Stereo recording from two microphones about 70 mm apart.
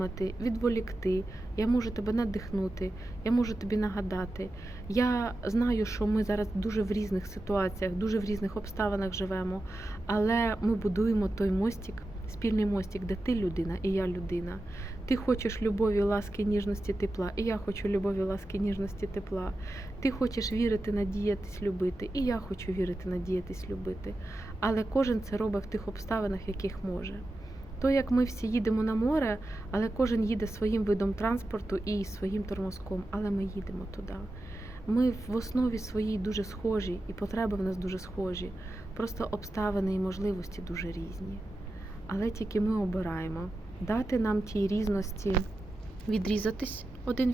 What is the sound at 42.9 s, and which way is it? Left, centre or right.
A woman's voice, left.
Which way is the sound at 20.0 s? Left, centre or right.
Left.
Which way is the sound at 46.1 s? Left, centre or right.
Centre.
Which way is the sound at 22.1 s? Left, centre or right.
Left.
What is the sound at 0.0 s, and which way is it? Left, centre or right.
Speech, left.